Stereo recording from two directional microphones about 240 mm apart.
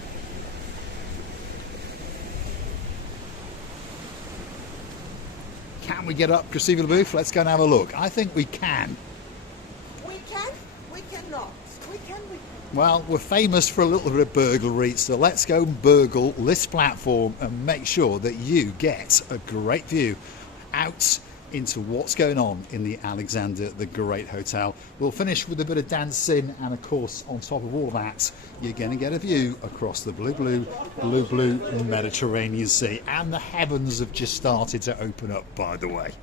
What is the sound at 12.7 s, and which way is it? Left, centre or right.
A man's voice, left.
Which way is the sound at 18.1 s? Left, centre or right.
Left.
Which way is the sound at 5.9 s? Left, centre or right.
Left.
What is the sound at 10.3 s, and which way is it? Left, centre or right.
Children playing, centre.